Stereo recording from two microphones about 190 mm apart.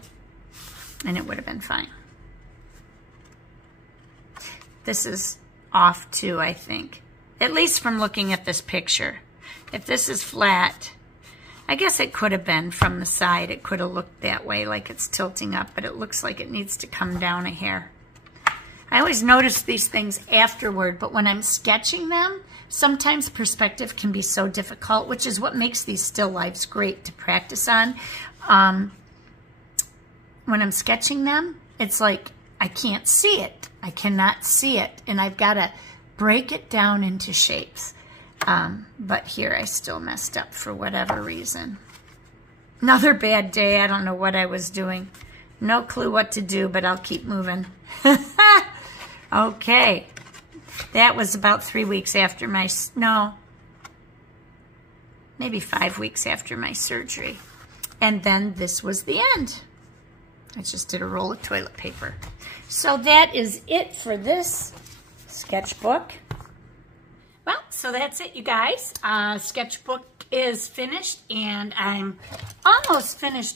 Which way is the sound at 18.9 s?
15° right (ahead or behind).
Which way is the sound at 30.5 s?
15° right (ahead or behind).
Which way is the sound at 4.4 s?
15° right (ahead or behind).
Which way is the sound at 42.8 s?
15° right (ahead or behind).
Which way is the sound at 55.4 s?
15° right (ahead or behind).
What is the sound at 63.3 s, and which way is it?
A woman's voice, 40° right (ahead or behind).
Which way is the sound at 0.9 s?
10° right (ahead or behind).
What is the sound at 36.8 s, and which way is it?
A woman's voice, 20° right (ahead or behind).